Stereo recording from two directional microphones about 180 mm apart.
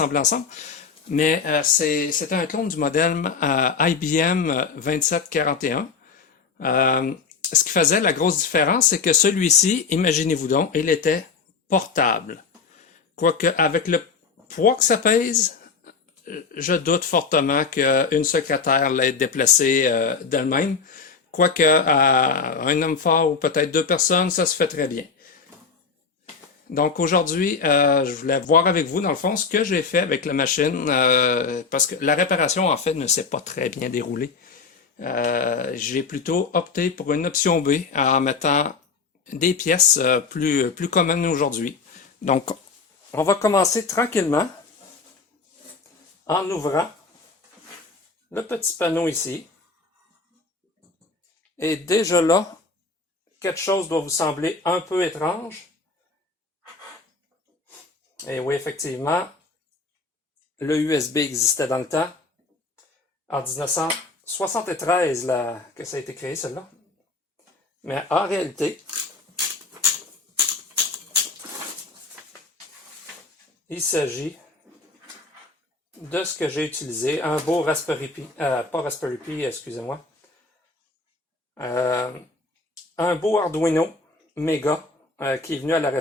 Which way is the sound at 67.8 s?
5° left (ahead or behind).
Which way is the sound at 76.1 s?
10° left (ahead or behind).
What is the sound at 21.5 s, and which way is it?
Speech, 50° left (ahead or behind).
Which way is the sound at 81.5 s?
15° left (ahead or behind).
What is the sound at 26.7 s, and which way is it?
Speech, 50° left (ahead or behind).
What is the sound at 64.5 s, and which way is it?
Speech, 15° left (ahead or behind).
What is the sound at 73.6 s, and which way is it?
Speech, 10° left (ahead or behind).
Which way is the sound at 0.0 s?
45° left (ahead or behind).